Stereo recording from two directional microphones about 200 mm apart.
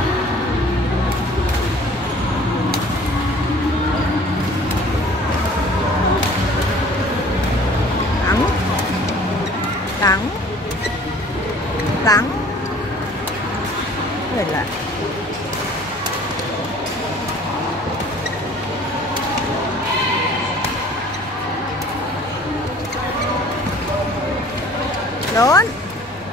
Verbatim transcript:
Cắn cắn rồi lại đốn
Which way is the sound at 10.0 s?
15° left (ahead or behind).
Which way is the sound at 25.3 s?
15° left (ahead or behind).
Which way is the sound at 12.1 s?
20° left (ahead or behind).